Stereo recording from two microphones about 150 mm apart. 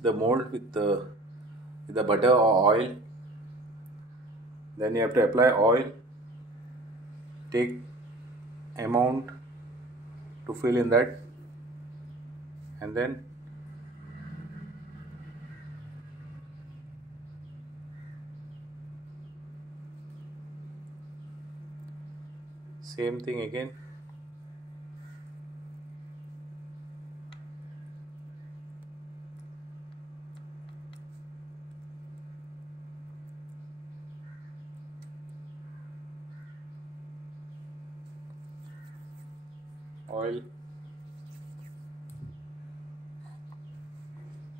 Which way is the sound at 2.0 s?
30° right (ahead or behind).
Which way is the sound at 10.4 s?
20° right (ahead or behind).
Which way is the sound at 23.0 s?
25° right (ahead or behind).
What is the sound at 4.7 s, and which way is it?
Speech, 25° right (ahead or behind).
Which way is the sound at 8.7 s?
20° right (ahead or behind).